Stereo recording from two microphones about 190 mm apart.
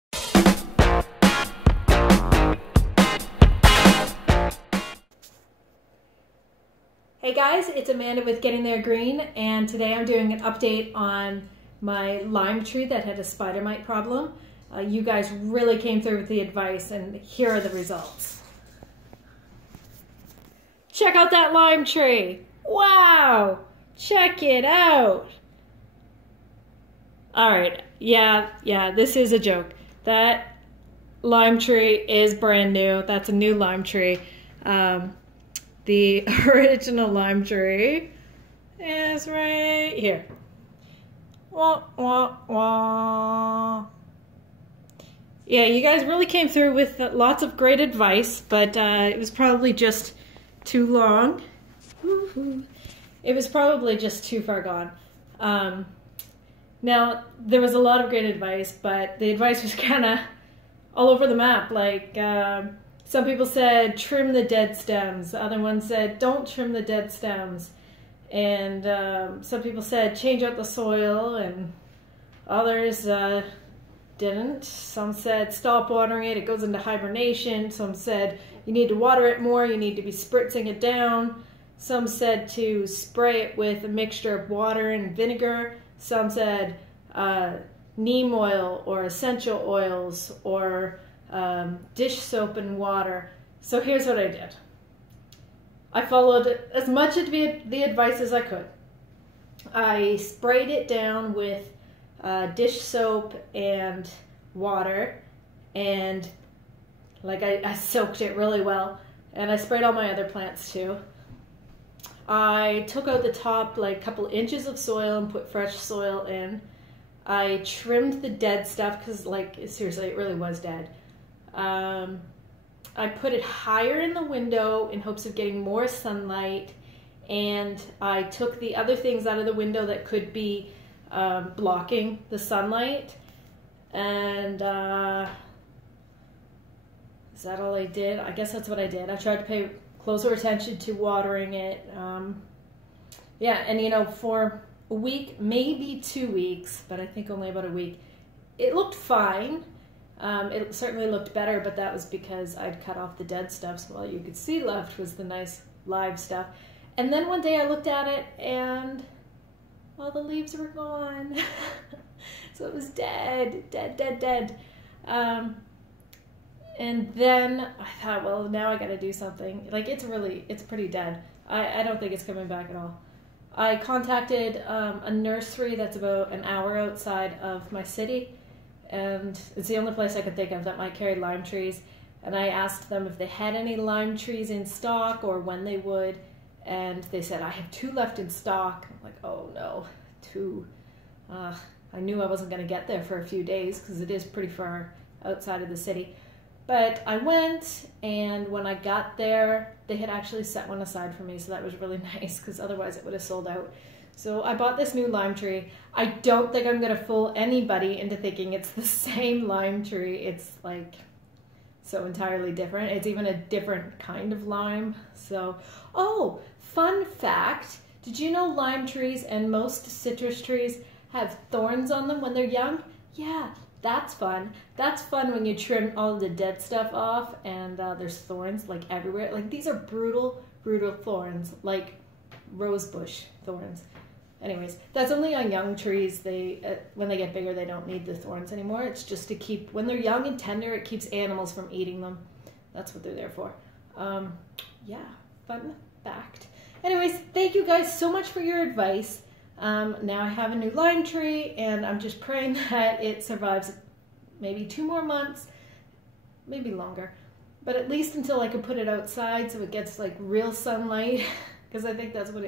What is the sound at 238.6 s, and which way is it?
Speech, 35° right (ahead or behind).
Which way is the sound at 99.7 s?
30° right (ahead or behind).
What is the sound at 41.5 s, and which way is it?
Speech, 30° right (ahead or behind).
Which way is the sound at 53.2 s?
30° right (ahead or behind).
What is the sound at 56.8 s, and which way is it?
Speech, 35° right (ahead or behind).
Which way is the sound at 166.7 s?
30° right (ahead or behind).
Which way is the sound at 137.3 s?
30° right (ahead or behind).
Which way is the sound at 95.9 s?
30° right (ahead or behind).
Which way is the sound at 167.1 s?
30° right (ahead or behind).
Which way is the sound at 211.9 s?
30° right (ahead or behind).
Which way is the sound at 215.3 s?
30° right (ahead or behind).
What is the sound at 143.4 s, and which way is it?
A woman's voice, 25° right (ahead or behind).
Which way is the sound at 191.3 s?
30° right (ahead or behind).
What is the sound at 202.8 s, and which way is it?
A woman's voice, 30° right (ahead or behind).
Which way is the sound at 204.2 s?
35° right (ahead or behind).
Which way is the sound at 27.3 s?
30° right (ahead or behind).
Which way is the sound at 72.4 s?
30° right (ahead or behind).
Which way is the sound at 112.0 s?
30° right (ahead or behind).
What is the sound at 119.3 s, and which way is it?
Speech, 35° right (ahead or behind).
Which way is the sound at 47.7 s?
35° right (ahead or behind).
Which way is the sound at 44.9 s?
30° right (ahead or behind).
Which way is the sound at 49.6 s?
80° right.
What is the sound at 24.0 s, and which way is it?
Speech, 30° right (ahead or behind).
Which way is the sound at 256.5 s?
30° right (ahead or behind).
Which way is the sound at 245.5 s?
30° right (ahead or behind).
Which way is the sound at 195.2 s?
30° right (ahead or behind).